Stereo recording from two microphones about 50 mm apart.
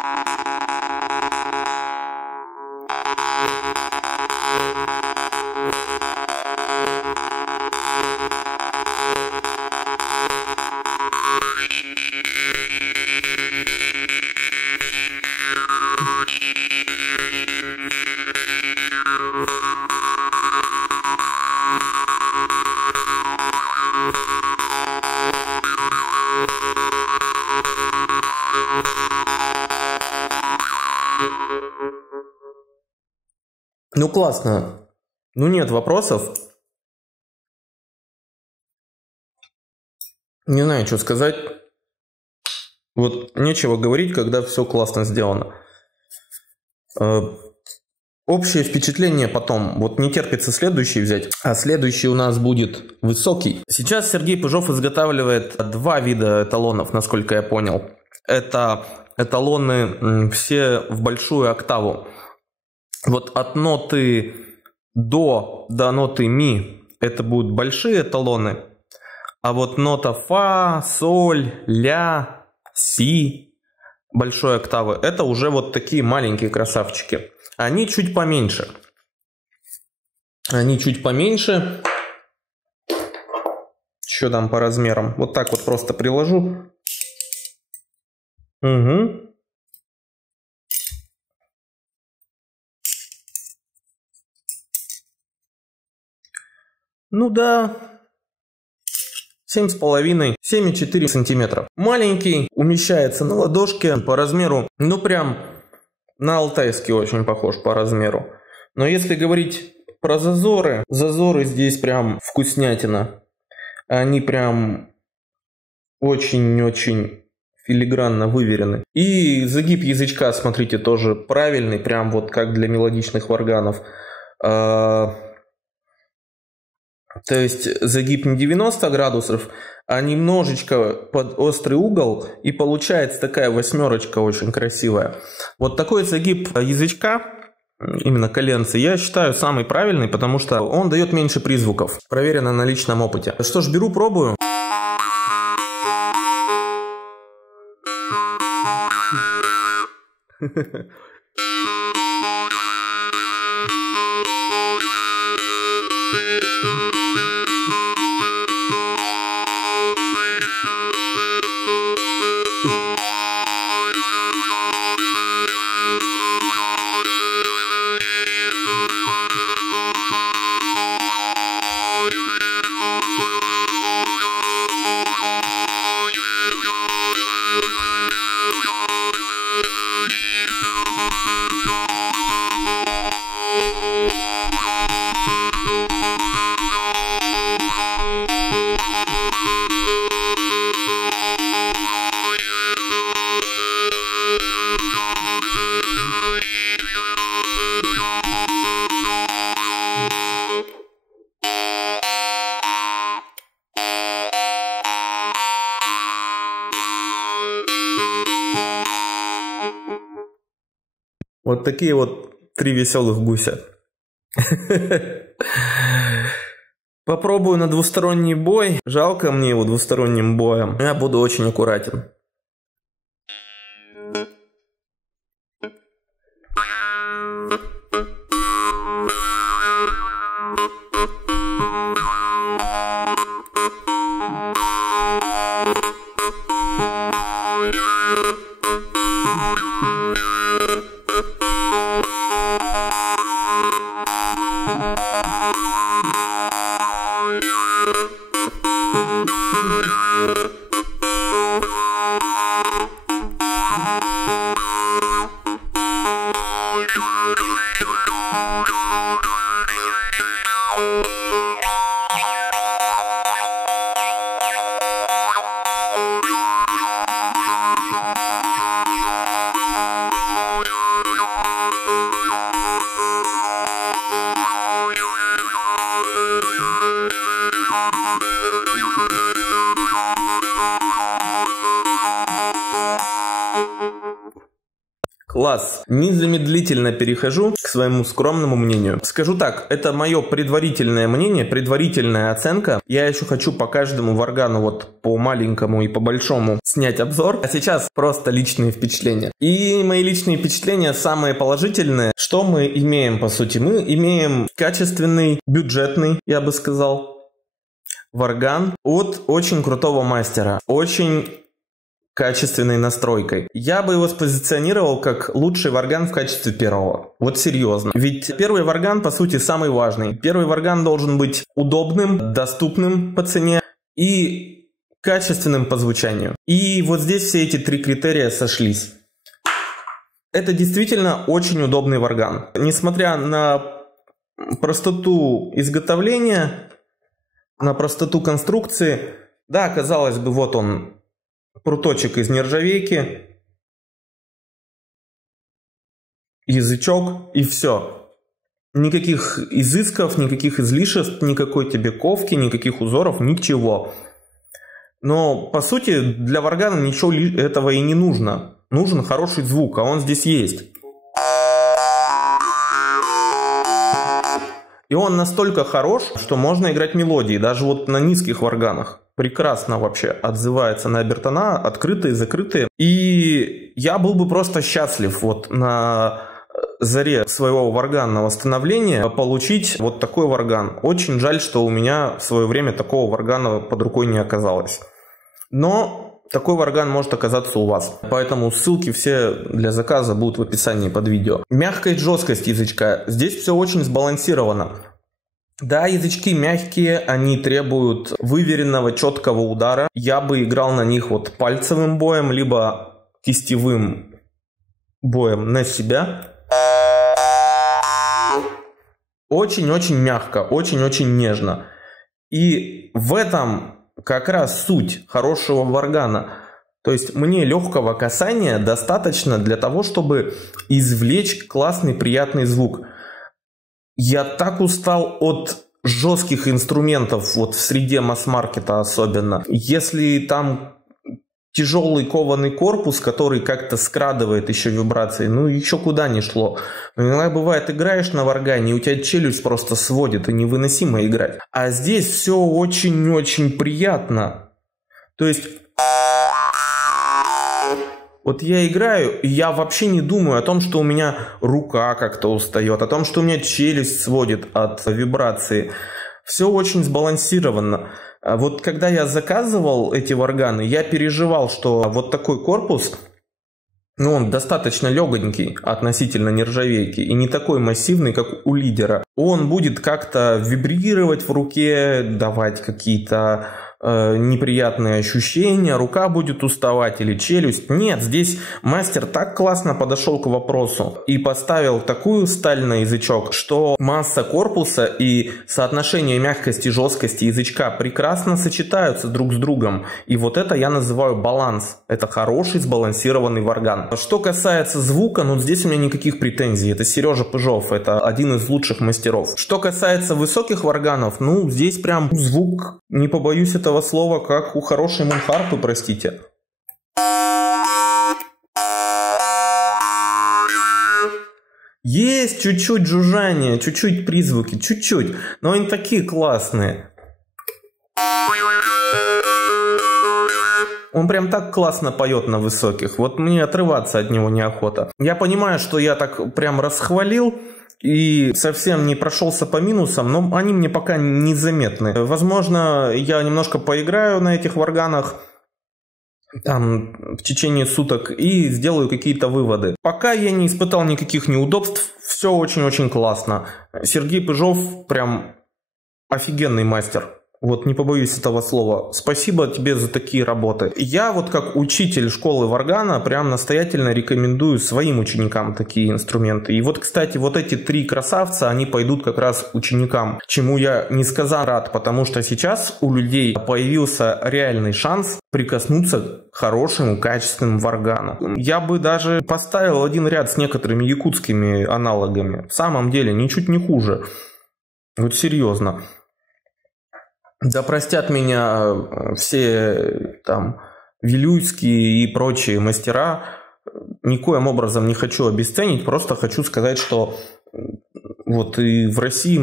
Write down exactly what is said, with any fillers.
Ну, классно. Ну, нет вопросов. Не знаю, что сказать. Вот нечего говорить, когда все классно сделано. Общее впечатление потом. Вот не терпится следующий взять. А следующий у нас будет высокий. Сейчас Сергей Пыжов изготавливает два вида эталонов, насколько я понял. Это эталоны все в большую октаву. Вот от ноты до до ноты ми это будут большие эталоны, а вот нота фа, соль, ля, си большой октавы это уже вот такие маленькие красавчики. Они чуть поменьше. Они чуть поменьше. Что там по размерам? Вот так вот просто приложу. Угу. Ну да, семь с половиной, семь и четыре сантиметра. Маленький, умещается на ладошке по размеру, ну прям на алтайский очень похож по размеру. Но если говорить про зазоры, зазоры здесь прям вкуснятина. Они прям очень-очень филигранно выверены. И загиб язычка, смотрите, тоже правильный, прям вот как для мелодичных варганов. То есть загиб не девяносто градусов, а немножечко под острый угол, и получается такая восьмерочка очень красивая. Вот такой загиб язычка, именно коленцы, я считаю самый правильный, потому что он дает меньше призвуков. Проверено на личном опыте. Что ж, беру, пробую. Вот такие вот три веселых гуся. Попробую на двусторонний бой. Жалко мне его двусторонним боем. Я буду очень аккуратен. Класс. Незамедлительно перехожу к своему скромному мнению. Скажу так, это мое предварительное мнение, предварительная оценка. Я еще хочу по каждому варгану, вот по маленькому и по большому, снять обзор. А сейчас просто личные впечатления. И мои личные впечатления самые положительные. Что мы имеем по сути? Мы имеем качественный, бюджетный, я бы сказал, Варган от очень крутого мастера, очень качественной настройкой. Я бы его спозиционировал как лучший варган в качестве первого. Вот серьезно. Ведь первый варган, по сути, самый важный. Первый варган должен быть удобным, доступным по цене и качественным по звучанию. И вот здесь все эти три критерия сошлись. Это действительно очень удобный варган. Несмотря на простоту изготовления, на простоту конструкции, да, казалось бы, вот он, пруточек из нержавейки, язычок и все. Никаких изысков, никаких излишеств, никакой тебе ковки, никаких узоров, ничего. Но по сути для варгана ничего этого и не нужно. Нужен хороший звук, а он здесь есть. И он настолько хорош, что можно играть мелодии, даже вот на низких варганах. Прекрасно вообще отзывается на обертона, открытые, закрытые. И я был бы просто счастлив вот на заре своего варганного становления получить вот такой варган. Очень жаль, что у меня в свое время такого варгана под рукой не оказалось. Но такой варган может оказаться у вас. Поэтому ссылки все для заказа будут в описании под видео. Мягкость, жесткость язычка. Здесь все очень сбалансировано. Да, язычки мягкие, они требуют выверенного, четкого удара. Я бы играл на них вот пальцевым боем, либо кистевым боем на себя. Очень-очень мягко, очень-очень нежно. И в этом как раз суть хорошего варгана. То есть мне легкого касания достаточно для того, чтобы извлечь классный, приятный звук. Я так устал от жестких инструментов, вот в среде масс-маркета особенно. Если там тяжелый кованый корпус, который как-то скрадывает еще вибрации, ну еще куда ни шло. Но иногда бывает, играешь на варгане, и у тебя челюсть просто сводит, и невыносимо играть. А здесь все очень-очень приятно. То есть вот я играю, и я вообще не думаю о том, что у меня рука как-то устает, о том, что у меня челюсть сводит от вибрации. Все очень сбалансировано. Вот когда я заказывал эти варганы, я переживал, что вот такой корпус, ну он достаточно легонький относительно нержавейки и не такой массивный, как у лидера. Он будет как-то вибрировать в руке, давать какие-то э, неприятные ощущения, рука будет уставать или челюсть. Нет, здесь мастер так классно подошел к вопросу и поставил такую сталь на язычок, что масса корпуса и соотношение мягкости и жесткости язычка прекрасно сочетаются друг с другом. И вот это я называю баланс. Это хороший сбалансированный варган. Что касается звука, ну здесь у меня никаких претензий. Это Сережа Пыжов, это один из лучших мастеров. Что касается высоких варганов, ну здесь прям звук, не побоюсь этого слова, как у хорошей мунхарпы, простите. Есть чуть-чуть жужжание, чуть-чуть призвуки, чуть-чуть, но они такие классные. Он прям так классно поет на высоких, вот мне отрываться от него неохота. Я понимаю, что я так прям расхвалил и совсем не прошелся по минусам, но они мне пока незаметны. Возможно, я немножко поиграю на этих варганах там, в течение суток и сделаю какие-то выводы. Пока я не испытал никаких неудобств, все очень-очень классно. Сергей Пыжов прям офигенный мастер. Вот не побоюсь этого слова. Спасибо тебе за такие работы. Я вот как учитель школы варгана прям настоятельно рекомендую своим ученикам такие инструменты. И вот, кстати, вот эти три красавца, они пойдут как раз ученикам. Чему я несказанно рад, потому что сейчас у людей появился реальный шанс прикоснуться к хорошему, качественному варгану. Я бы даже поставил один ряд с некоторыми якутскими аналогами. В самом деле, ничуть не хуже. Вот серьезно. Да простят меня все там вилюйские и прочие мастера. Никоим образом не хочу обесценить, просто хочу сказать, что вот и в России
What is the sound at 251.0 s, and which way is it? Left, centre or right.
Music, left.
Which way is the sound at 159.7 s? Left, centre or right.
Left.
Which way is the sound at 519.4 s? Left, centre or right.
Left.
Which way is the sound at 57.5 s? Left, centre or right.
Left.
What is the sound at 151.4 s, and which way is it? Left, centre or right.
Music, left.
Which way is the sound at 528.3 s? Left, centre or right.
Left.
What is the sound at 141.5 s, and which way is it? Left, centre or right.
Speech, left.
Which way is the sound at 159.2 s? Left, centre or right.
Left.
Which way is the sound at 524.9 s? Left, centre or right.
Left.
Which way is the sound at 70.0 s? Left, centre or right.
Left.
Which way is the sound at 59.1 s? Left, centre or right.
Left.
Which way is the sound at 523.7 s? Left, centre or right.
Left.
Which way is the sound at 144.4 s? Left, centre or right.
Left.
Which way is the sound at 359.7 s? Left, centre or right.
Left.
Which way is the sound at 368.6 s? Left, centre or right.
Left.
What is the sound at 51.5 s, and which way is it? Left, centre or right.
Speech, left.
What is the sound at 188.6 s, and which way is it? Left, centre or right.
Music, centre.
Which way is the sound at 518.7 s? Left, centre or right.
Left.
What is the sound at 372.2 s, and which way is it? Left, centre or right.
Speech, left.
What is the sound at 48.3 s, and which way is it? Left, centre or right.
Speech, left.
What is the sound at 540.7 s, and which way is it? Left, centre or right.
Speech, left.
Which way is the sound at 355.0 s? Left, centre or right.
Left.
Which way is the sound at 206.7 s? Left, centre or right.
Left.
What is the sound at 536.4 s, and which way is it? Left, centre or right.
A man's voice, left.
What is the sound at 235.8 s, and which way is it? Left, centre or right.
Music, left.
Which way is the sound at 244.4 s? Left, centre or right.
Left.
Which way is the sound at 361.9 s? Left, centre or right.
Left.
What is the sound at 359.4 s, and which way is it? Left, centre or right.
Speech, left.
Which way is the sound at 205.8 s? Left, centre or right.
Left.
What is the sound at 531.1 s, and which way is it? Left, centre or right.
Speech, left.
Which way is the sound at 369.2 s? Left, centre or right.
Left.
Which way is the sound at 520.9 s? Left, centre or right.
Left.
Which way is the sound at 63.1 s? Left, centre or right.
Left.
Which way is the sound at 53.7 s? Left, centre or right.
Left.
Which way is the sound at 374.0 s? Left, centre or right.
Left.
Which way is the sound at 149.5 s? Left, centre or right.
Left.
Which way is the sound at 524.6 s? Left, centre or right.
Left.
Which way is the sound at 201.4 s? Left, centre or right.
Centre.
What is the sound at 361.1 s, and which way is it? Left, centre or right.
Music, left.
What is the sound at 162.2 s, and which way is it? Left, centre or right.
Music, centre.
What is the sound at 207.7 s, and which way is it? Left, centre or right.
Music, centre.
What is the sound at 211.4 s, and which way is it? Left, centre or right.
Speech, left.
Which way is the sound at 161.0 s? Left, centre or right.
Centre.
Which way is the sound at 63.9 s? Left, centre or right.
Left.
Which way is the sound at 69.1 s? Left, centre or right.
Centre.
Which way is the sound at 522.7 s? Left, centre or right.
Left.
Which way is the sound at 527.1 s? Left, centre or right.
Left.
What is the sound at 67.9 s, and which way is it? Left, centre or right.
Speech, centre.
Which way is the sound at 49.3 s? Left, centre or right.
Left.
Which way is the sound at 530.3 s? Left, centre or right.
Left.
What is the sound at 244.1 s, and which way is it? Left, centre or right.
Music, centre.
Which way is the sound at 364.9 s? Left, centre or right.
Left.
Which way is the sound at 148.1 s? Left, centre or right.
Left.